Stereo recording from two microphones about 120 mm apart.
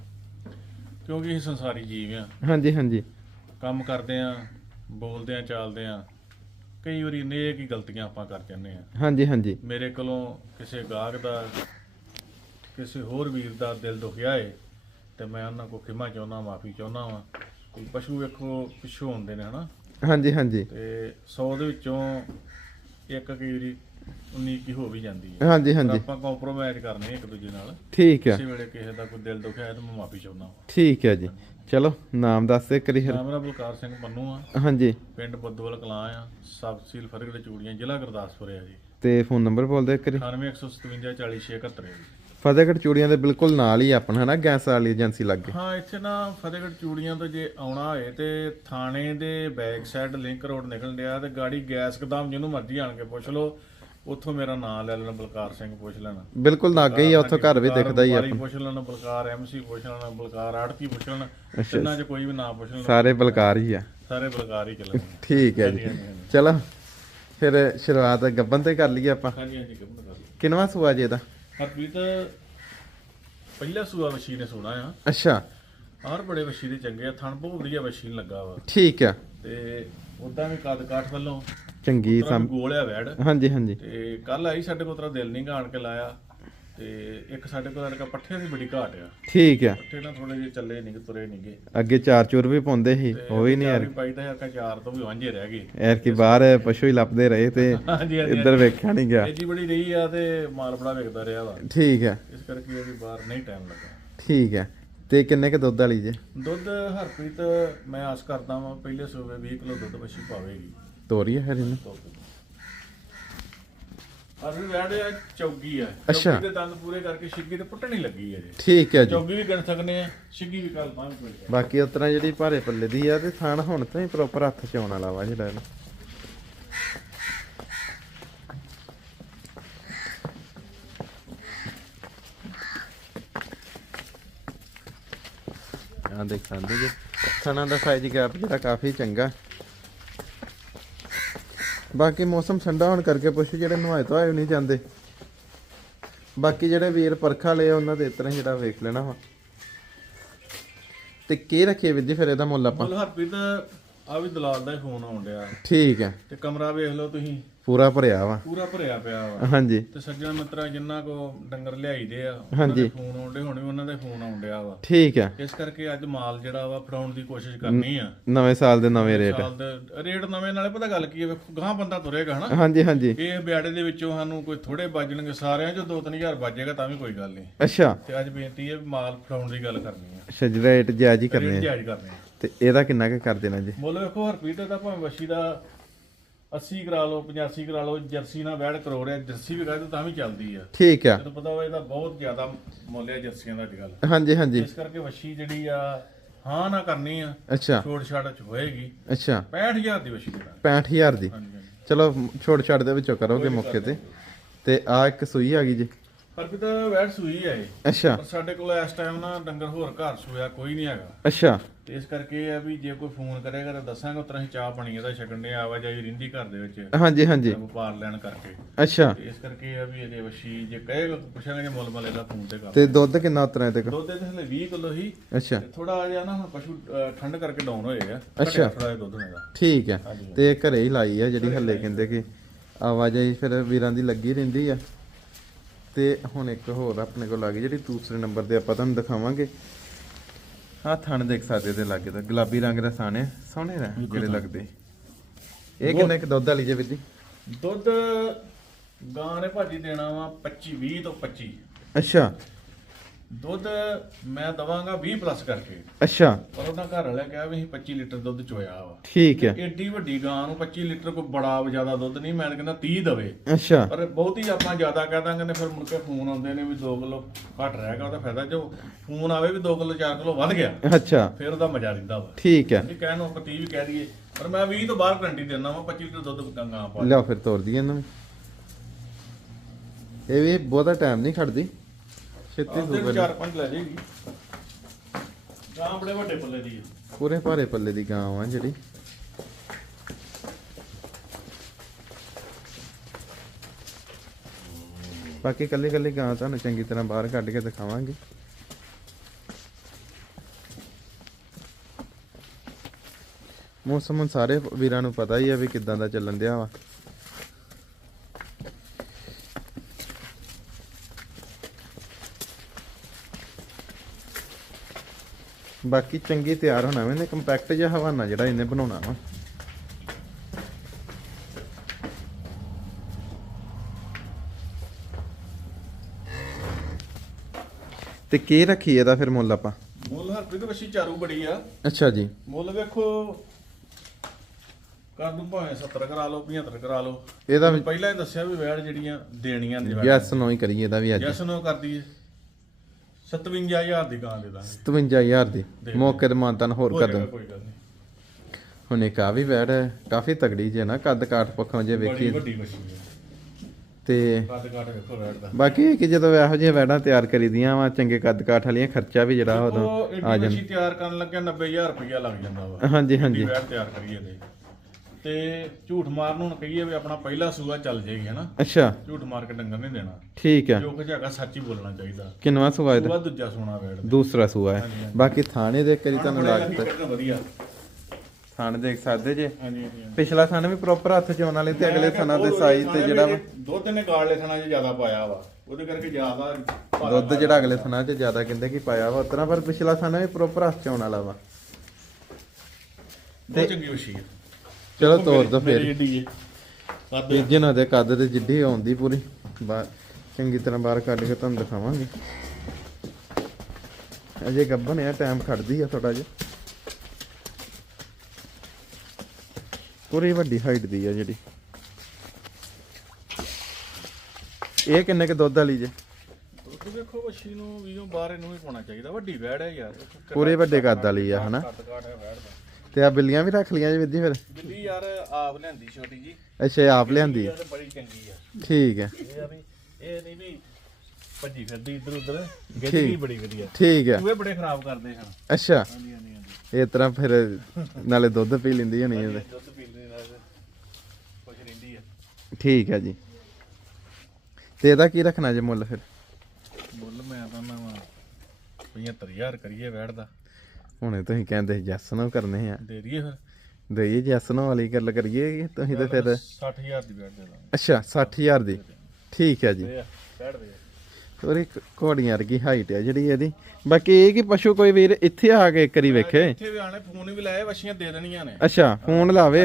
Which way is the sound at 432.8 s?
30° right (ahead or behind).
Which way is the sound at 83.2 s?
15° right (ahead or behind).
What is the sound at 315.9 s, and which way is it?
Speech, 20° right (ahead or behind).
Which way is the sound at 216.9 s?
20° right (ahead or behind).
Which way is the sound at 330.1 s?
Centre (ahead or behind).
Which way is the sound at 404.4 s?
20° right (ahead or behind).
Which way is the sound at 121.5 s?
25° right (ahead or behind).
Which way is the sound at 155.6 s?
35° right (ahead or behind).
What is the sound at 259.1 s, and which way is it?
Speech, 15° right (ahead or behind).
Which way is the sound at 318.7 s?
5° right (ahead or behind).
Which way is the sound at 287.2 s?
40° right (ahead or behind).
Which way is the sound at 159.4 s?
20° right (ahead or behind).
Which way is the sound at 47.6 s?
5° left (ahead or behind).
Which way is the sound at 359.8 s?
Centre (ahead or behind).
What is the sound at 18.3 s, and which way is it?
Speech, 5° right (ahead or behind).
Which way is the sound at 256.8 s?
Centre (ahead or behind).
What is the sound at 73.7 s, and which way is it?
Speech, centre (ahead or behind).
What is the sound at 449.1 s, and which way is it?
Speech, 5° right (ahead or behind).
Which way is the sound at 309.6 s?
45° right (ahead or behind).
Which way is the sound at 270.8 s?
10° right (ahead or behind).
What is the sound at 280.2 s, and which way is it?
Speech, 40° right (ahead or behind).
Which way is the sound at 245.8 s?
25° right (ahead or behind).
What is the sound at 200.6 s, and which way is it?
A man's voice, 35° right (ahead or behind).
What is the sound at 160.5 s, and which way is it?
Speech, centre (ahead or behind).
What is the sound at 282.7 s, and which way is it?
Speech, 15° right (ahead or behind).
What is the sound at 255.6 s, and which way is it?
Speech, 20° right (ahead or behind).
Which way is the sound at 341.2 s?
Centre (ahead or behind).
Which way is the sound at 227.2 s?
5° left (ahead or behind).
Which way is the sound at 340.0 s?
35° right (ahead or behind).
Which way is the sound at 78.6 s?
35° right (ahead or behind).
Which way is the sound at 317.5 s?
20° right (ahead or behind).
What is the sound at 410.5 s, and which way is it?
A man's voice, 25° right (ahead or behind).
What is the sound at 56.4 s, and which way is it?
A man's voice, 35° right (ahead or behind).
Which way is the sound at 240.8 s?
15° right (ahead or behind).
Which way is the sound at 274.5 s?
5° right (ahead or behind).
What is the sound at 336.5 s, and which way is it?
Speech, centre (ahead or behind).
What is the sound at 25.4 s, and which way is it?
Speech, 30° right (ahead or behind).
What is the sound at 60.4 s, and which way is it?
A man's voice, 20° right (ahead or behind).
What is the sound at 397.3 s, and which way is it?
Speech, 55° right (ahead or behind).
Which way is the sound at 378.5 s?
20° right (ahead or behind).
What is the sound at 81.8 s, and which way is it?
Speech, 20° right (ahead or behind).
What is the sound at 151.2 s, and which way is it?
A man's voice, 30° right (ahead or behind).